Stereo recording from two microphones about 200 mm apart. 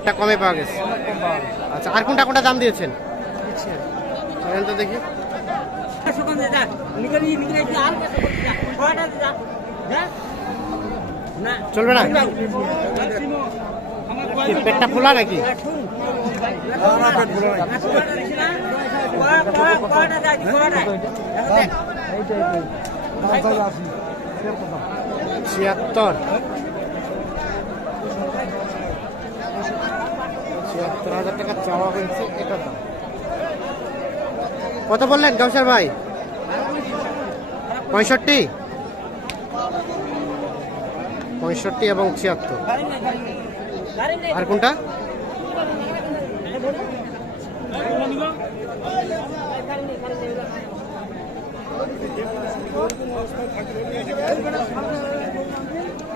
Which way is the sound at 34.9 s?
10° left (ahead or behind).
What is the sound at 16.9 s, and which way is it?
Speech, 55° right (ahead or behind).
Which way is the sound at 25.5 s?
Centre (ahead or behind).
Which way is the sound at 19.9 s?
55° left (ahead or behind).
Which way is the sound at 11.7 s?
5° right (ahead or behind).